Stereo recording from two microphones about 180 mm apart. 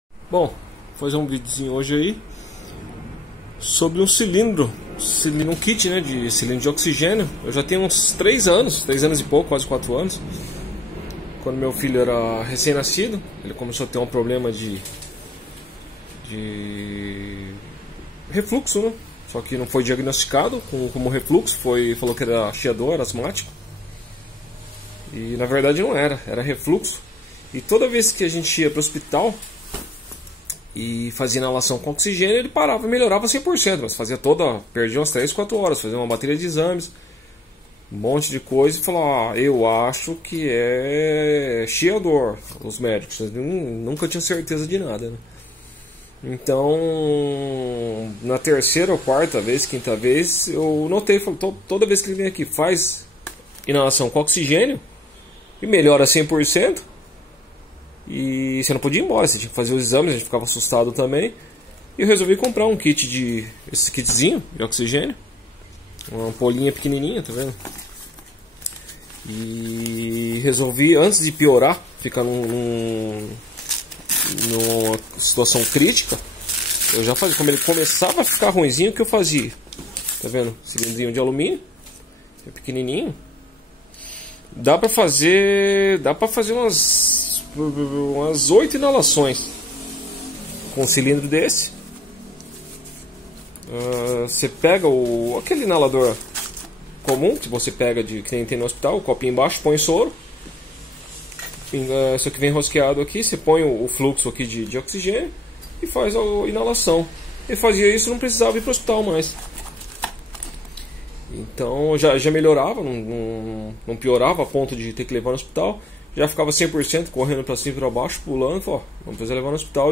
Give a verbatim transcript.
Bom, vou fazer um videozinho hoje aí sobre um cilindro, cilindro um kit, né, de cilindro de oxigênio. Eu já tenho uns três anos, três anos e pouco, quase quatro anos. Quando meu filho era recém-nascido, ele começou a ter um problema de, de refluxo, né? Só que não foi diagnosticado como, como refluxo, foi, falou que era chiador, asmático. E na verdade não era, era refluxo. E toda vez que a gente ia para o hospital e fazia inalação com oxigênio, ele parava, melhorava cem por cento, mas fazia toda, perdia umas três, quatro horas, fazia uma bateria de exames, um monte de coisa, e falou, ah, eu acho que é chiador, os médicos, nunca tinham certeza de nada, né? Então, na terceira ou quarta vez, quinta vez, eu notei, toda vez que ele vem aqui, faz inalação com oxigênio e melhora cem por cento, e você não podia ir embora, você tinha que fazer os exames, a gente ficava assustado também, e eu resolvi comprar um kit de, esse kitzinho de oxigênio, uma ampolinha pequenininha, tá vendo? E resolvi, antes de piorar, ficar num, num numa situação crítica, eu já fazia, como ele começava a ficar ruinzinho, o que eu fazia? Tá vendo? Cilindrinho de alumínio, é pequenininho. Dá pra fazer, dá pra fazer umas umas oito inalações com um cilindro desse. Uh, você pega o aquele inalador comum que você pega de que tem no hospital, o copinho embaixo, põe soro. Isso aqui vem rosqueado aqui, você põe o fluxo aqui de, de oxigênio e faz a inalação. Ele fazia isso, não precisava ir para o hospital mais. Então já, já melhorava, não, não, não piorava a ponto de ter que levar no hospital. Já ficava cem por cento correndo para cima e para baixo, pulando, ó, não precisa levar no hospital.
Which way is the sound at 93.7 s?
15° left (ahead or behind).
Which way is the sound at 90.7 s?
15° left (ahead or behind).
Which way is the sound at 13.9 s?
20° left (ahead or behind).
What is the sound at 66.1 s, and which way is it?
Speech, 10° left (ahead or behind).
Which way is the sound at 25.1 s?
15° left (ahead or behind).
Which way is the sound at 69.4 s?
25° left (ahead or behind).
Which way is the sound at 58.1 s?
15° left (ahead or behind).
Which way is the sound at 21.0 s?
20° left (ahead or behind).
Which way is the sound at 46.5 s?
15° left (ahead or behind).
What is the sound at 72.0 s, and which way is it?
Speech, 25° left (ahead or behind).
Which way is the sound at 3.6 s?
25° left (ahead or behind).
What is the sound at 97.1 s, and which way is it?
A man's voice, 10° left (ahead or behind).